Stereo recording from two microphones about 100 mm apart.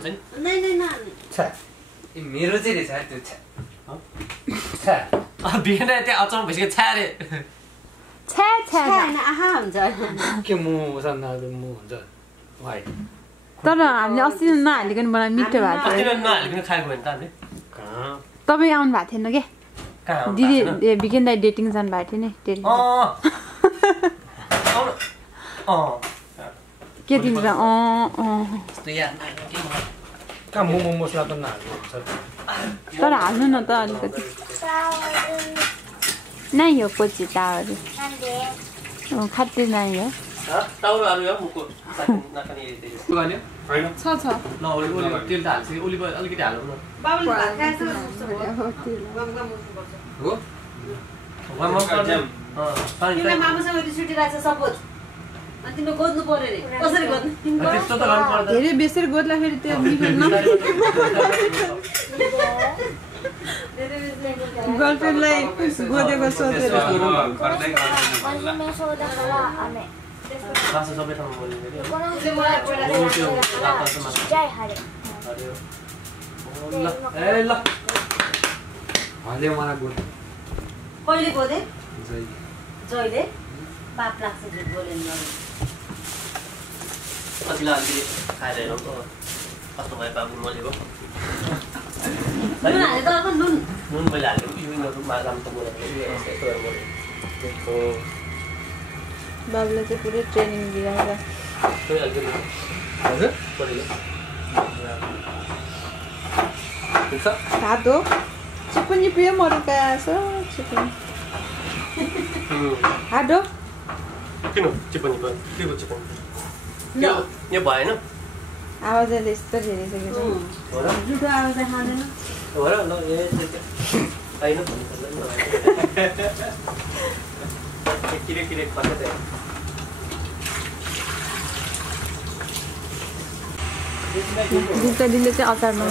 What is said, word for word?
नहीं नहीं ना छ ए मेरो चाहिँ रे छ त्यो छ छ अ बिहान त्यहाँ अचाउँ भइसक्यो छ रे छ छ हैन आहा हुन्छ के मु सन्ना मु हुन्छ वाइ तर हामीले अस्ति नहालिकन बनाए मिठो भएको थियो अस्ति नहालिकन खाएको हो नि त हामीले कहाँ तपाई आउनु भएको थिएन के कहाँ दिदी बिकेन दाइ डेटिङ जानु भएको थियो नि डेटिङ अ अ के तिम्रो अ अ यस्तो याद के कहाँ मोमो मसला त नहाल्नु हुन्छ तर हाल्नु न त अलिकति नहीं हो कोची तावरी ओ खाते नहीं हो तावरो आलु यो मुको नखाने यति के भन्यो हैन छ छ ल ओली ओली तेल त हाल्छ ओली अलिकति हाल्नु न बाबुले भात खाएछ गम गम मुस्नु पर्छ हो गम गम गर्छ अ पानी तिम्रो मामासँग रिसुटी राछ सपोज अनि तिम्रो गोद्नु पर्यो रे कसरी गोद्नु त्यस्तो त गर्नु पर्दैन धेरै बेसरी गोद्ला फेरि त्यो मिठो न गर्लफ्रेन्डलाई गोदेको सोचेर गर्दै गर्दैन म सोधा खला आमे भाषा सबै ठाउँमा बोलिन्छ नि त्यो मलाई पहिला जय हरे ल ए ल हाले मलाई गोद कहिले गोदे जय जयले पाप लाग्छ जुट बोलेन न कतिला अलि खाएर हेरौँ त कस्तो भयो बाबु मलेको नुन हाले त अर्को नुन नुन मैले हालेको यो यिनीहरू मागाम त बोलेको यस्तो यस्तो बोलेको त्यस्तो बाबुले चाहिँ पुरै ट्रेनिङ दिइरहेको छ हजुर पढेको ठिक छ तातो चिकन पियो मरुका छ चिकन हाडो किन चिकन पियो के को चिकन यो यो भएन आवाज यस्तो धेरै सकेको छ हो र जुठो आवाज खाँदैन हो र ल ए हैन किरे किरे खान्छ त दिनका दिनले चाहिँ अचारमा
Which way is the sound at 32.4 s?
20° left (ahead or behind).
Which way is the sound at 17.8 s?
10° right (ahead or behind).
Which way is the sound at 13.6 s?
5° left (ahead or behind).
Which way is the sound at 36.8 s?
20° left (ahead or behind).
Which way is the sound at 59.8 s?
Centre (ahead or behind).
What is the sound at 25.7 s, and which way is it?
Speech, 5° left (ahead or behind).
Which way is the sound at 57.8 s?
15° right (ahead or behind).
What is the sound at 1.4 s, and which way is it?
Speech, 10° right (ahead or behind).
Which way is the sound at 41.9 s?
20° left (ahead or behind).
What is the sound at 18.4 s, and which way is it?
A woman's voice, 10° left (ahead or behind).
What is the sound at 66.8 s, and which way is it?
A woman's voice, 10° right (ahead or behind).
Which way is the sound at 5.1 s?
Centre (ahead or behind).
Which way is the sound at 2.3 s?
10° left (ahead or behind).